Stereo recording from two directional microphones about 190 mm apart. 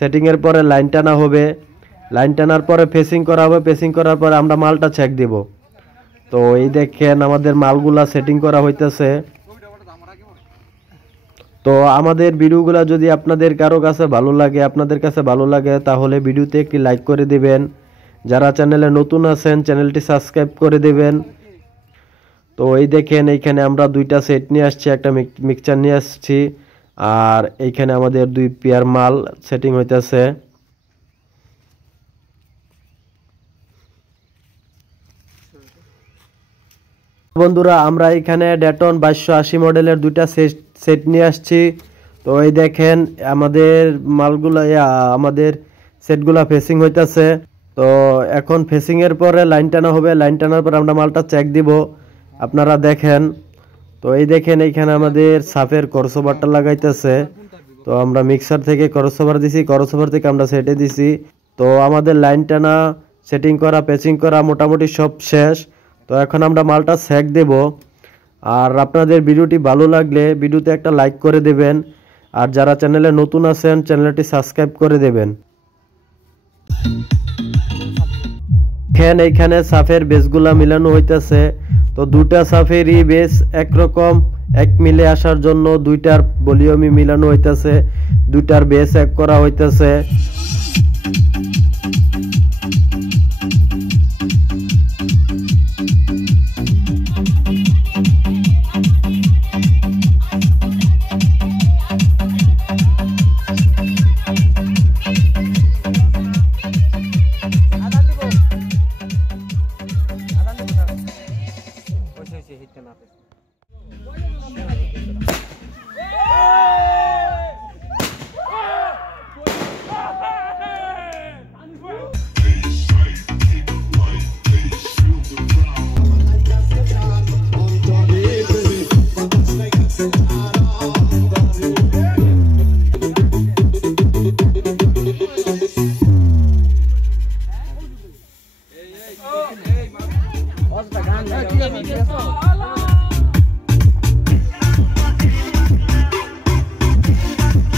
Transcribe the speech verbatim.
সেটিংয়ের পরে লাইন টানা হবে, লাইন টানার পরে ফেসিং করা হবে, ফেসিং করার পরে আমরা মালটা চেক দিব। তো এই দেখেন আমাদের মালগুলা সেটিং করা হইতেছে। তো আমাদের ভিডিওগুলো যদি আপনাদের কারো কাছে ভালো লাগে আপনাদের কাছে ভালো লাগে তাহলে ভিডিওতে একটি লাইক করে দিবেন। যারা চ্যানেলে নতুন আছেন চ্যানেলটি সাবস্ক্রাইব করে দিবেন। তো এই দেখেন এইখানে আমরা দুইটা সেট নিয়ে আসছি, একটা মিক্সচার নিয়ে আসছি, আর এইখানে আমাদের দুই পেয়ার মাল সেটিং হইতেছে। বন্ধুরা আমরা এখানে ডেটন বাইশশো আশি মডেলের দুইটা সেট সেট নিয়ে আসছি। তো এই দেখেন আমাদের মালগুলা আমাদের সেটগুলা ফেসিং হইতেছে। তো এখন ফেসিং এর পরে লাইন টানা হবে, লাইন টানার পর আমরা মালটা চেক দিব, আপনারা দেখেন। তো এই দেখেন এইখানে আমাদের সাফের ক্রসওভারটা লাগাইতেছে। তো আমরা মিক্সার থেকে ক্রসওভার দিছি, ক্রসওভার থেকে আমরা সেটে দিছি। তো আমাদের লাইন টানা সেটিং করা প্যাচিং করা মোটামুটি সব শেষ। তো এখন আমরা মালটা সেক দেব। আর আপনাদের ভিডিওটি ভালো লাগলে ভিডিওতে একটা লাইক করে দেবেন, আর যারা চ্যানেলে নতুন আছেন চ্যানেলটি সাবস্ক্রাইব করে দেবেন। এইখানে সাফের বেসগুলা মিলানো হইতেছে। তো দুটা সাফেরই বেস একরকম এক মিলে আসার জন্য দুইটার ভলিউমই মিলানো হইতেছে, দুইটার বেস এক করা হইতেছে।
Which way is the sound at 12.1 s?
5° right (ahead or behind).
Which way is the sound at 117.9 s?
50° left (ahead or behind).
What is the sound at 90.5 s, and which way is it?
Music, 45° left (ahead or behind).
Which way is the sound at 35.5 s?
30° right (ahead or behind).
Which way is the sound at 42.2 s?
10° right (ahead or behind).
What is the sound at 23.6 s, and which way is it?
Speech, 30° right (ahead or behind).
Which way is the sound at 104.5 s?
5° right (ahead or behind).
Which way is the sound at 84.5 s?
10° right (ahead or behind).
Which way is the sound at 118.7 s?
25° left (ahead or behind).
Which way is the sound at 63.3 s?
10° right (ahead or behind).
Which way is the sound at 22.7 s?
5° right (ahead or behind).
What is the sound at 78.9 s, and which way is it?
A man's voice, 10° right (ahead or behind).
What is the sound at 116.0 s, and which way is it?
Crowd, 50° left (ahead or behind).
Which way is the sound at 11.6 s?
25° right (ahead or behind).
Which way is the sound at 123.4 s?
25° right (ahead or behind).